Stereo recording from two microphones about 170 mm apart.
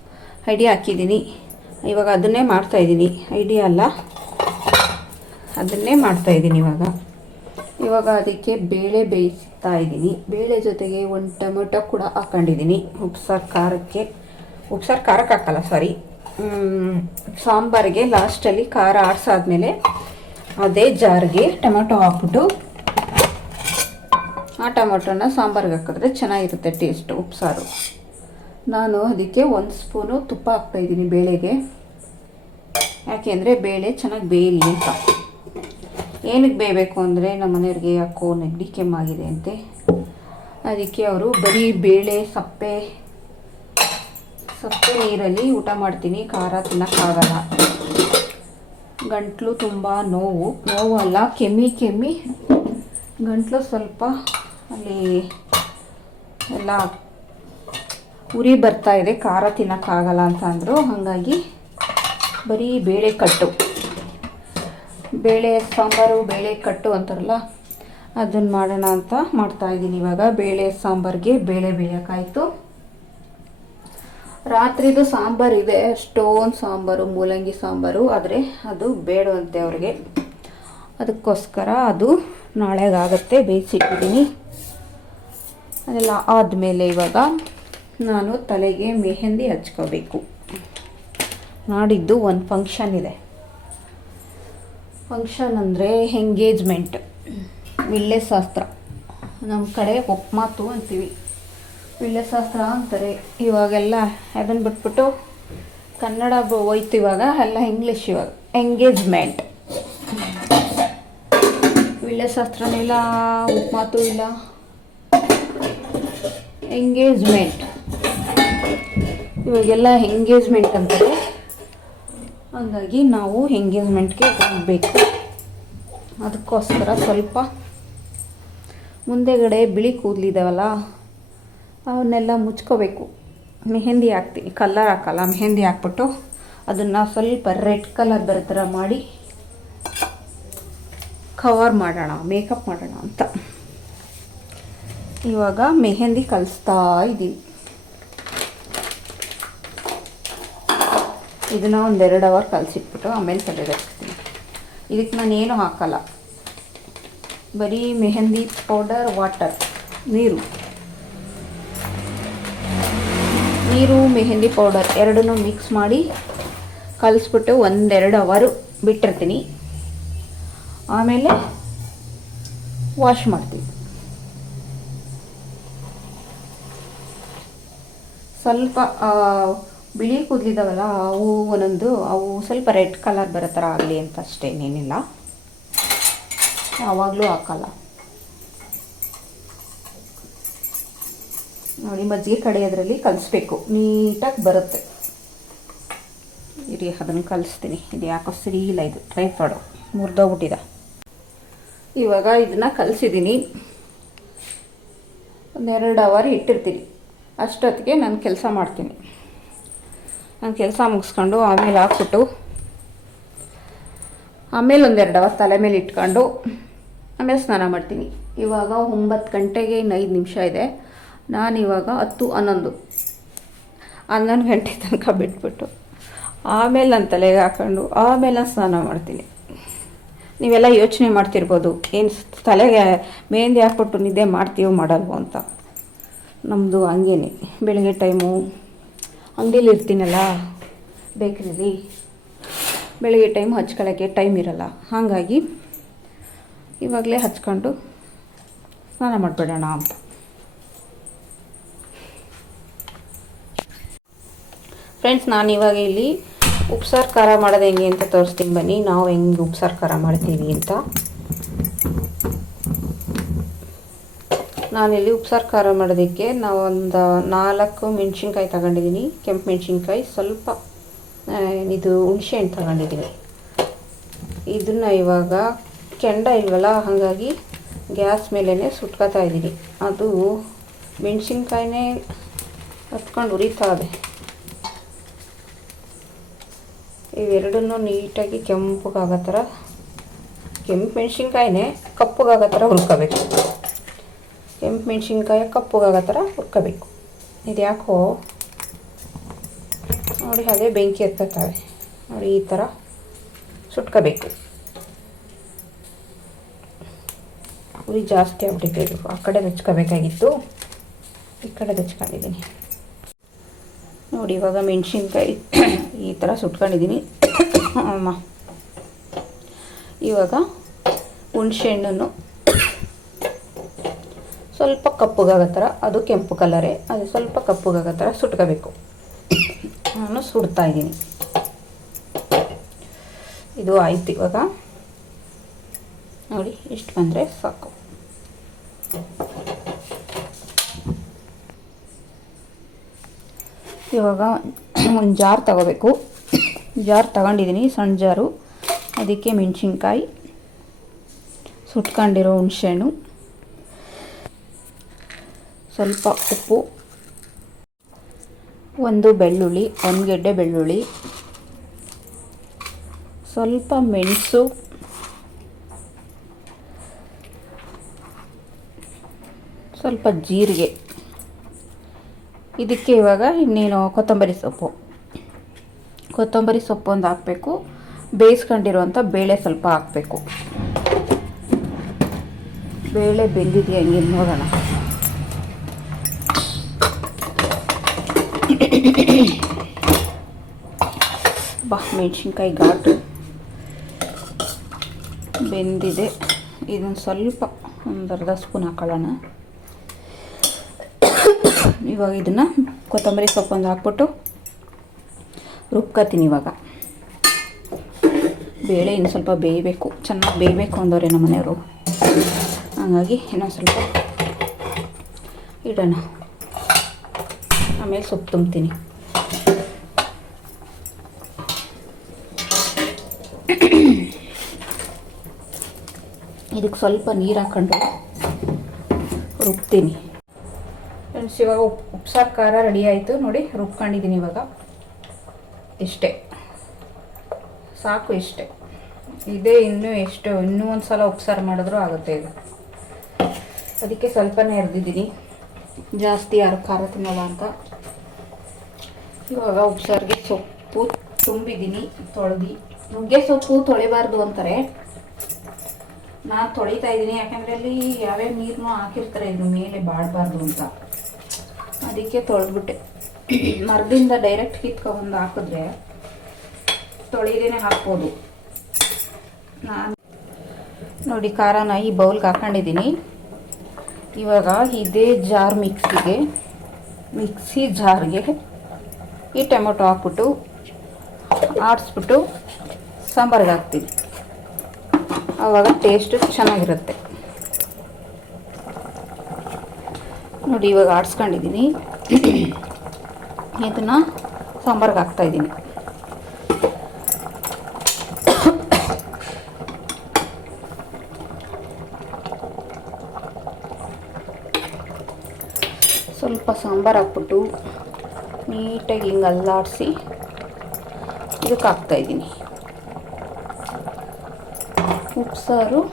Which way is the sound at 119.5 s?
10° right (ahead or behind).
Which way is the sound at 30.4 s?
15° right (ahead or behind).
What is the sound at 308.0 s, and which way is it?
A woman's voice, centre (ahead or behind).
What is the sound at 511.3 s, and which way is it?
Speech, centre (ahead or behind).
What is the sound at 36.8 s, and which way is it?
A woman's voice, centre (ahead or behind).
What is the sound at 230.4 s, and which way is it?
A woman's voice, centre (ahead or behind).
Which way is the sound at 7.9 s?
10° right (ahead or behind).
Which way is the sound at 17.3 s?
5° right (ahead or behind).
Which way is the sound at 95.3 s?
5° right (ahead or behind).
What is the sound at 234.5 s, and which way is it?
A woman's voice, 10° left (ahead or behind).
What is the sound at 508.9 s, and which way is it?
A woman's voice, 5° left (ahead or behind).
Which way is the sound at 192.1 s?
15° right (ahead or behind).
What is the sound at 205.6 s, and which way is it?
Speech, 20° right (ahead or behind).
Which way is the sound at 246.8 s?
5° right (ahead or behind).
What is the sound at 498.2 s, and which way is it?
Cough, 5° left (ahead or behind).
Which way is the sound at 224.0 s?
Centre (ahead or behind).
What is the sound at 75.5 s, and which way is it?
Speech, 20° right (ahead or behind).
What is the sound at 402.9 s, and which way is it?
Speech, 10° right (ahead or behind).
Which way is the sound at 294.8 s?
Centre (ahead or behind).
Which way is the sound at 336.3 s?
Centre (ahead or behind).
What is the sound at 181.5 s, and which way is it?
A woman's voice, 5° right (ahead or behind).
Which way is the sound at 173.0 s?
5° right (ahead or behind).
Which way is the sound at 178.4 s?
5° right (ahead or behind).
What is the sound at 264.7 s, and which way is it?
A woman's voice, 10° right (ahead or behind).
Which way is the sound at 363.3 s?
10° right (ahead or behind).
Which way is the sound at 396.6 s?
Centre (ahead or behind).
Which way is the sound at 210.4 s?
Centre (ahead or behind).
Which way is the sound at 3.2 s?
15° left (ahead or behind).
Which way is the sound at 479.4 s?
Centre (ahead or behind).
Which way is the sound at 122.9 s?
5° left (ahead or behind).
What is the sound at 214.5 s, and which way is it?
A woman's voice, 5° right (ahead or behind).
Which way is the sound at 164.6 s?
5° right (ahead or behind).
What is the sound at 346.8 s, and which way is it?
Speech, 5° left (ahead or behind).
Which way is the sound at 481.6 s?
5° left (ahead or behind).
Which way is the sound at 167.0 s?
5° right (ahead or behind).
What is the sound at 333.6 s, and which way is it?
Speech, centre (ahead or behind).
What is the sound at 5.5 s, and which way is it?
A woman's voice, centre (ahead or behind).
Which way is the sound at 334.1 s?
15° left (ahead or behind).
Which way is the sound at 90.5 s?
35° left (ahead or behind).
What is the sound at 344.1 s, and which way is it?
Speech, 10° left (ahead or behind).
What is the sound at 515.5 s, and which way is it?
Speech, 25° left (ahead or behind).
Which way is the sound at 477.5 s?
10° left (ahead or behind).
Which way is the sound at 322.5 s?
5° left (ahead or behind).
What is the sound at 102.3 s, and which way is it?
A woman's voice, centre (ahead or behind).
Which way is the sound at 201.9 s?
15° right (ahead or behind).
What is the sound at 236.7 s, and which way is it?
Speech, 25° right (ahead or behind).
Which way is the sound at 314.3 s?
Centre (ahead or behind).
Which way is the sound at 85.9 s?
10° left (ahead or behind).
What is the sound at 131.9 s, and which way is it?
A woman's voice, 15° right (ahead or behind).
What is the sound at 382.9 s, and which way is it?
A woman's voice, 15° left (ahead or behind).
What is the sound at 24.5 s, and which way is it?
A woman's voice, centre (ahead or behind).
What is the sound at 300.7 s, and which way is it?
Speech, centre (ahead or behind).